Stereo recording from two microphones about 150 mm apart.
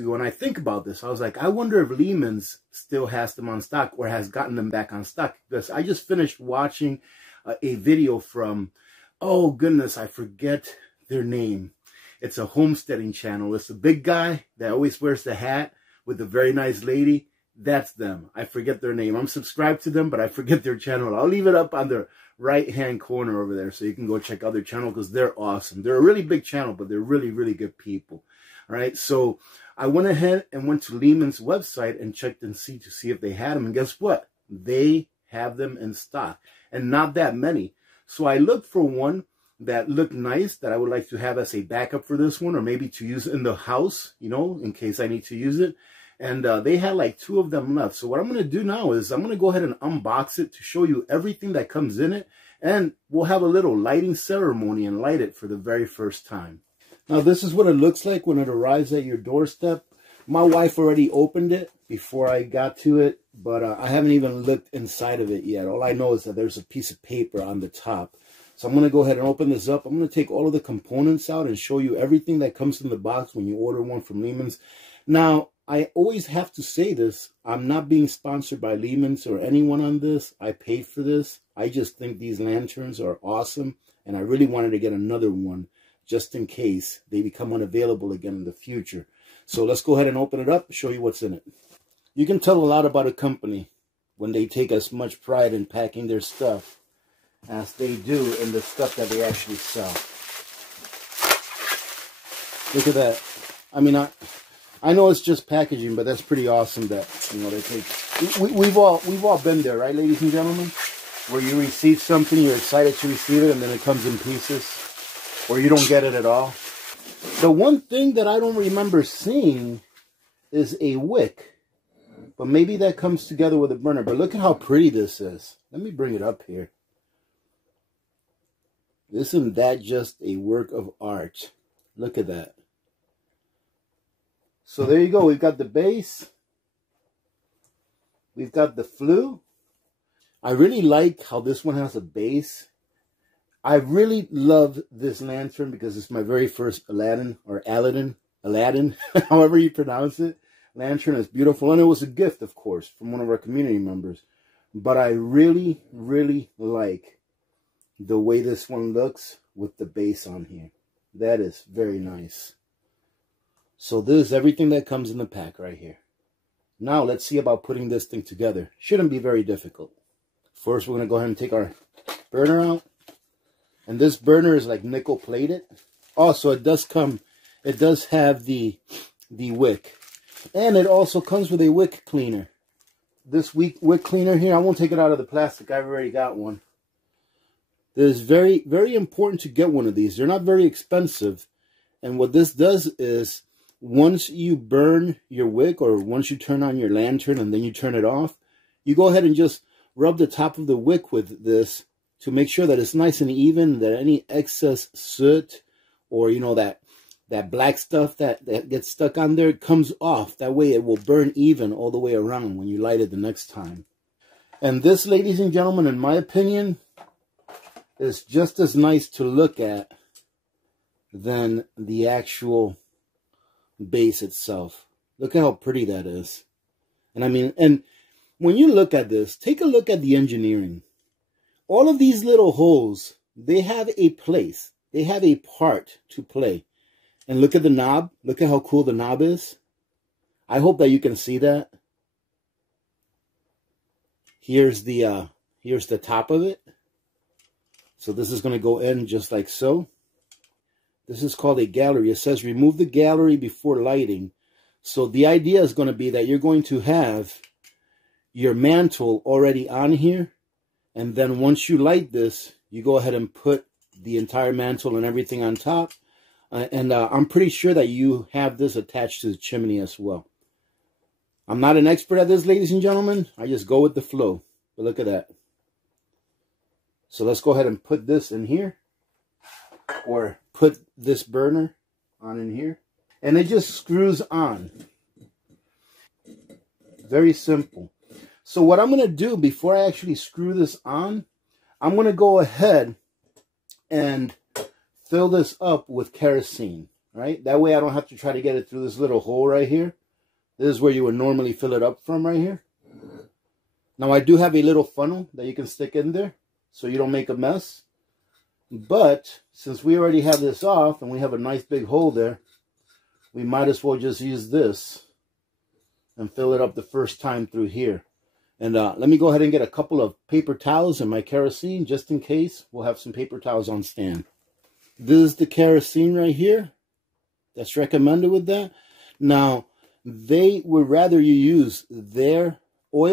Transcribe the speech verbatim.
When I think about this, I was like, I wonder if Lehman's still has them on stock or has gotten them back on stock. Because I just finished watching uh, a video from, oh goodness, I forget their name. It's a homesteading channel. It's a big guy that always wears the hat with a very nice lady. That's them. I forget their name. I'm subscribed to them, but I forget their channel. I'll leave it up on the right-hand corner over there so you can go check out their channel because they're awesome. They're a really big channel, but they're really, really good people. All right, so I went ahead and went to Lehman's website and checked and see to see if they had them. And guess what? They have them in stock, and not that many. So I looked for one that looked nice that I would like to have as a backup for this one, or maybe to use in the house, you know, in case I need to use it. And uh, they had like two of them left. So what I'm going to do now is I'm going to go ahead and unbox it to show you everything that comes in it. And we'll have a little lighting ceremony and light it for the very first time. Now this is what it looks like when it arrives at your doorstep. My wife already opened it before I got to it, but uh, I haven't even looked inside of it yet. All I know is that there's a piece of paper on the top. So I'm going to go ahead and open this up. I'm going to take all of the components out and show you everything that comes in the box when you order one from Lehman's. Now, I always have to say this. I'm not being sponsored by Lehman's or anyone on this. I paid for this. I just think these lanterns are awesome, and I really wanted to get another one just in case they become unavailable again in the future. So let's go ahead and open it up and show you what's in it. You can tell a lot about a company when they take as much pride in packing their stuff as they do in the stuff that they actually sell. Look at that. I mean, I... I know it's just packaging, but that's pretty awesome that, you know, they take... We, we've all we've all been there, right, ladies and gentlemen? Where you receive something, you're excited to receive it, and then it comes in pieces. Or you don't get it at all. The one thing that I don't remember seeing is a wick. But maybe that comes together with a burner. But look at how pretty this is. Let me bring it up here. Isn't that just a work of art? Look at that. So there you go. We've got the base. We've got the flue. I really like how this one has a base. I really love this lantern because it's my very first Aladdin or Aladdin, Aladdin, however you pronounce it. Lantern is beautiful. And it was a gift, of course, from one of our community members. But I really, really like the way this one looks with the base on here. That is very nice. So this is everything that comes in the pack right here. Now let's see about putting this thing together. Shouldn't be very difficult. First, we're going to go ahead and take our burner out. And this burner is like nickel plated. Also, it does come, it does have the, the wick. And it also comes with a wick cleaner. This wick, wick cleaner here, I won't take it out of the plastic. I've already got one. It is very, very important to get one of these. They're not very expensive. And what this does is, once you burn your wick, or once you turn on your lantern and then you turn it off, you go ahead and just rub the top of the wick with this to make sure that it's nice and even, that any excess soot or, you know, that that black stuff that, that gets stuck on there comes off. That way it will burn even all the way around when you light it the next time. And this, ladies and gentlemen, in my opinion, is just as nice to look at than the actual base itself. Look at how pretty that is. And I mean, and when you look at this, take a look at the engineering. All of these little holes, they have a place. They have a part to play. And look at the knob. Look at how cool the knob is. I hope that you can see that. Here's the uh, here's the top of it. So this is going to go in just like so. This is called a gallery. It says remove the gallery before lighting. So the idea is going to be that you're going to have your mantle already on here. And then once you light this, you go ahead and put the entire mantle and everything on top. Uh, and uh, I'm pretty sure that you have this attached to the chimney as well. I'm not an expert at this, ladies and gentlemen. I just go with the flow. But look at that. So let's go ahead and put this in here. Or put this burner on in here. And it just screws on. Very simple. So what I'm going to do before I actually screw this on, I'm going to go ahead and fill this up with kerosene, right? That way I don't have to try to get it through this little hole right here. This is where you would normally fill it up from right here. Now I do have a little funnel that you can stick in there so you don't make a mess. But since we already have this off and we have a nice big hole there, we might as well just use this and fill it up the first time through here. And uh, let me go ahead and get a couple of paper towels and my kerosene just in case. We'll have some paper towels on stand. This is the kerosene right here. That's recommended with that. Now, they would rather you use their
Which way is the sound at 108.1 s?
Centre (ahead or behind).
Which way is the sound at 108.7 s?
30° right (ahead or behind).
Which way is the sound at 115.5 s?
20° right (ahead or behind).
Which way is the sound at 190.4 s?
40° right (ahead or behind).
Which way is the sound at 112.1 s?
25° right (ahead or behind).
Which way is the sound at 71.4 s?
40° right (ahead or behind).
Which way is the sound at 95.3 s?
40° right (ahead or behind).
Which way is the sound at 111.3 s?
5° right (ahead or behind).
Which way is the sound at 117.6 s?
35° right (ahead or behind).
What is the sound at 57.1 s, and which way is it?
Speech, 35° right (ahead or behind).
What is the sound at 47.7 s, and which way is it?
Speech, 10° right (ahead or behind).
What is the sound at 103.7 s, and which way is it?
Speech, 35° right (ahead or behind).